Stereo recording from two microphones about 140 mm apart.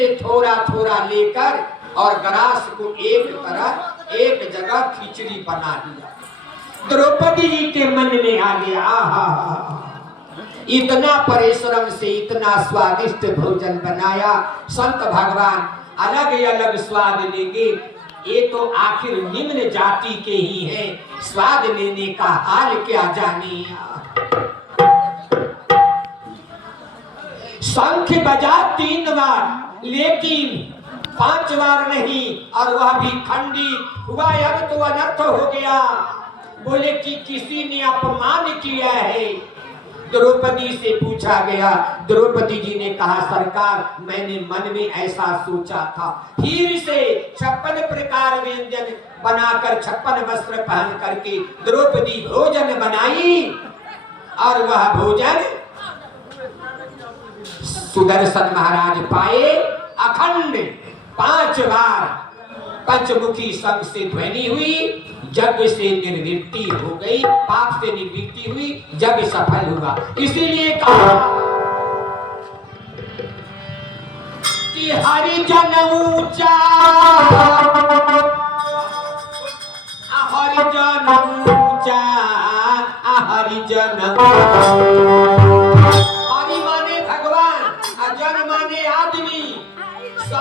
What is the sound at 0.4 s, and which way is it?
A woman's voice, 35° right (ahead or behind).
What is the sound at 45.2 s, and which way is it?
A woman's voice, 30° right (ahead or behind).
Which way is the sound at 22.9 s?
35° right (ahead or behind).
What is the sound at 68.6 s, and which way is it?
A man's voice, 35° right (ahead or behind).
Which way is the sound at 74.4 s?
35° right (ahead or behind).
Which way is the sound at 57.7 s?
30° right (ahead or behind).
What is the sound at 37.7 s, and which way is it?
A man's voice, 30° right (ahead or behind).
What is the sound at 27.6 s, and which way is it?
A man's voice, 35° right (ahead or behind).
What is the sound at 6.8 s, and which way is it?
A woman's voice, 35° right (ahead or behind).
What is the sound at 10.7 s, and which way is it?
A woman's voice, 35° right (ahead or behind).